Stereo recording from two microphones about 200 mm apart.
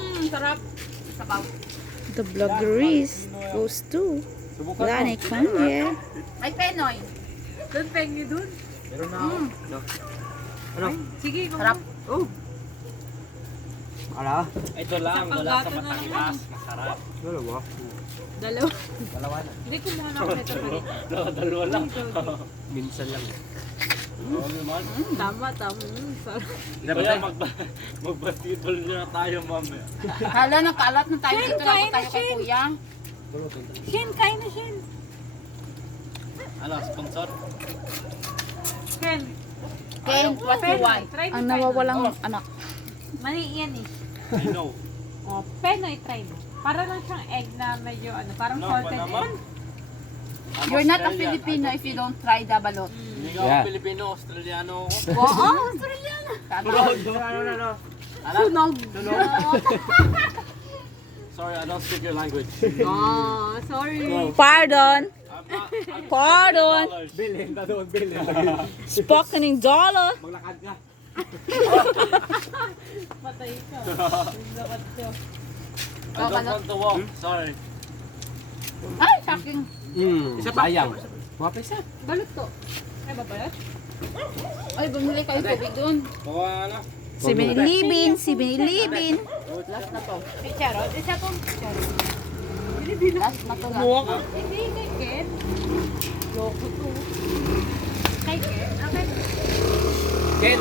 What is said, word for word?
Mm, sarap. Sabaw. The vloggerist goes to Lani Conye. May penoy. Doon pengi doon. Meron na ako. Mm. Ano? Ay, sige, sarap. Oh. Ala? Ito lang, wala sa Batangas. Masarap. Dalawa. Dalawa? Dalawa na. Hindi, kumuha na ako nito. Dalawa, dalawa lang. Minsan lang. Oo naman. Tama, tama. Sarap. Kaya mag-basketball na tayo, ma'am. Hala, nakalat na tayo. Dito na tayo kay kuya. Shen, kain na, Shen. Ano, sponsor? Ken. Ken, what you want? Ang nawawalang anak. Mali yan eh. I know. Oh, penoy, try mo. Para lang siyang egg na medyo ano, parang no, salted egg. You're not a Filipino if you don't try the balot. Hindi ka yeah. Filipino, Australiano ako. Oo, Australiano. Sunog. Ano, ano, ano. Sunog. Sunog. Sorry, I don't speak your language. Oh, sorry. No. Pardon. I'm not, I'm Pardon. Bilhin, dadon, bilhin. Spoken in dollar. Maglakad ka. Patay ka. I don't want to walk. Sorry. Ay, saking. Hmm, sayang. Mga pesa. Balot to. Ay, babalot? Ay, bumili kayo tubig doon. Baka ano? Si Binilibin, si Binilibin. Last na to. Picharot, isa pong picharot. Binilibin. Last na to lang. Buwa ka? Hindi, kay Ken. Loko to. Kay Ken? Okay. Ken.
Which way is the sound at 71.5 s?
40° left (ahead or behind).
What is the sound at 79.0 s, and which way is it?
Speech, 25° left (ahead or behind).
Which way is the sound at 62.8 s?
Centre (ahead or behind).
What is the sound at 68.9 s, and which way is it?
A woman's voice, 35° left (ahead or behind).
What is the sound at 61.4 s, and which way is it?
Speech, 15° right (ahead or behind).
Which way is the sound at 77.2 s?
15° right (ahead or behind).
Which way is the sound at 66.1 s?
25° left (ahead or behind).